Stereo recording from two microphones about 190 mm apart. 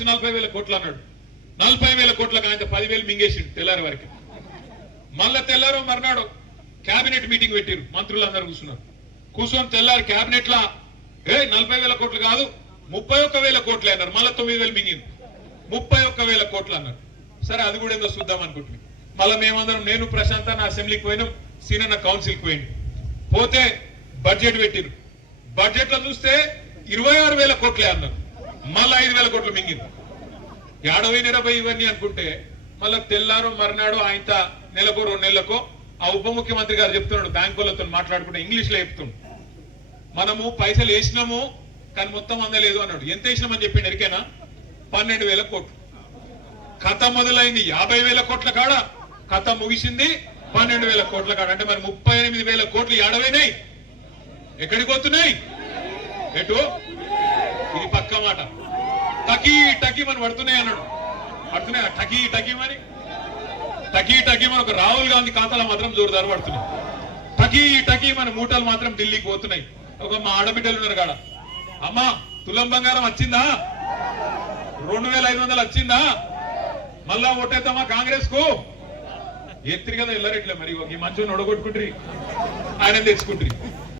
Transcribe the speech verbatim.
నలభై వేల కోట్లు అన్నాడు. నలభై వేల కోట్లకు ఆయన పదివేలు మింగేసిండు తెల్లారి వరకు. మళ్ళా తెల్లారో మర్నాడు క్యాబినెట్ మీటింగ్ పెట్టిరు, మంత్రులందరూ కూర్చున్నారు. కూర్చొని తెల్లారి క్యాబినెట్ లా ఏ నలభై వేల కోట్లు కాదు ముప్పై ఒక్క వేల కోట్లు అన్నారు. మళ్ళా తొమ్మిది వేలు మింగింది, ముప్పై ఒక్క వేల కోట్లు అన్నారు. సరే అది కూడా ఏదో చూద్దాం అనుకుంటున్నాం. మళ్ళీ మేమందరం నేను ప్రశాంత్ నా అసెంబ్లీకి పోయినాం, సీనన్న కౌన్సిల్కి పోయింది. పోతే బడ్జెట్ పెట్టిరు. బడ్జెట్ లో చూస్తే ఇరవై ఆరు వేల కోట్లే అన్నారు. మళ్ళీ ఐదు వేల కోట్లు మింగింది. ఏడవై ఇరవై ఇవన్నీ అనుకుంటే మళ్ళీ తెల్లారో మర్నాడు ఆయన నెలకో రెండు నెలలకో ఆ ఉప ముఖ్యమంత్రి గారు చెప్తున్నాడు, బ్యాంకులతో మాట్లాడుకుంటే ఇంగ్లీష్ లో చెప్తున్నాడు, మనము పైసలు వేసినాము కానీ మొత్తం అందలేదు అన్నాడు. ఎంత వేసినామని చెప్పిండు ఎరికేనా? పన్నెండు వేల కోట్లు. కథ మొదలైంది యాభై వేల కోట్ల కాడ, కథ ముగిసింది పన్నెండు వేల కోట్ల కాడ. అంటే మరి ముప్పై ఎనిమిది వేల కోట్లు ఏడవైనాయి, ఎక్కడికి పోతున్నాయి? ఎటు? ఇది పక్క మాట. టకీ టకీ మన పడుతున్నాయి అన్నాడు. పడుతున్నాయి టకీ టకీ మరి టకీ టకీ మన ఒక రాహుల్ గాంధీ ఖాతాలో మాత్రం జోరుదారు పడుతున్నాయి. టకీ టకీ మన మూటలు మాత్రం ఢిల్లీకి పోతున్నాయి. ఒక మా ఆడబిడ్డలు ఉన్నారు కాడ, అమ్మా తులం బంగారం వచ్చిందా? రెండు వేల ఐదు వందలు వచ్చిందా? మళ్ళా ఓటేద్దామా కాంగ్రెస్ కు? ఎత్తిరి కదా ఎల్లరెట్లే మరి ఈ మంచిని ఒడగొట్టుకుంటారు, ఆయన తెచ్చుకుంటారు.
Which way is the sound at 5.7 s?
60° left (ahead or behind).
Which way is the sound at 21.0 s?
60° left (ahead or behind).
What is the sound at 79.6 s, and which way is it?
A man's voice, 50° left (ahead or behind).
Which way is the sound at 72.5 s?
70° left (ahead or behind).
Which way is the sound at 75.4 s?
75° left (ahead or behind).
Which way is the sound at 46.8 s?
65° left (ahead or behind).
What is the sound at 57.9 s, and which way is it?
A man's voice, 65° left (ahead or behind).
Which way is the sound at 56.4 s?
65° left (ahead or behind).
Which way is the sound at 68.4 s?
60° left (ahead or behind).